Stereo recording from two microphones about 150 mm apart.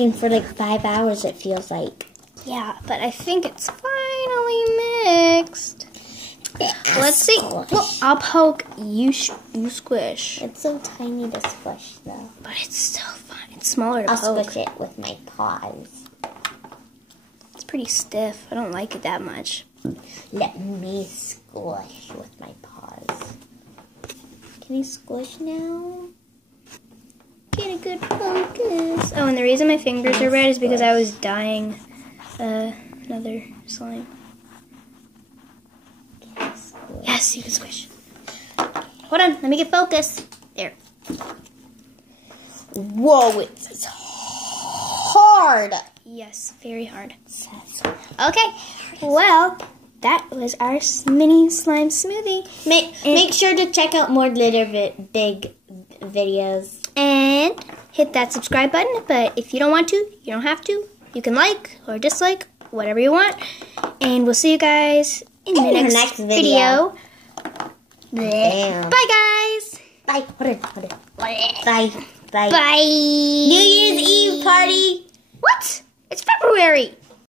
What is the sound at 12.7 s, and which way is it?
Speech, 75° right (ahead or behind).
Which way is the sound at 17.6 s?
Centre (ahead or behind).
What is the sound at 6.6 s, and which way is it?
Speech, 40° left (ahead or behind).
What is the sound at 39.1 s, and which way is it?
A woman's voice, 5° right (ahead or behind).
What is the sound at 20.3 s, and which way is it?
Speech, 45° left (ahead or behind).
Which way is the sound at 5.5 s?
30° left (ahead or behind).